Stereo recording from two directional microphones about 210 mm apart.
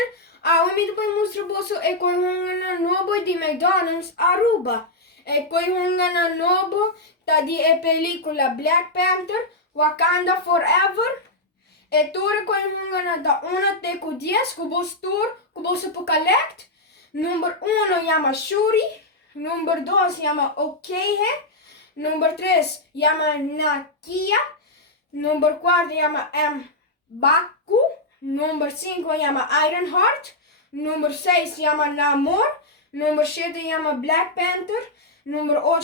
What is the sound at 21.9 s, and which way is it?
Speech, 50° left (ahead or behind).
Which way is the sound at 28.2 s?
55° left (ahead or behind).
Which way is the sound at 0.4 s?
50° left (ahead or behind).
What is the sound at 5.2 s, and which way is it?
Speech, 50° left (ahead or behind).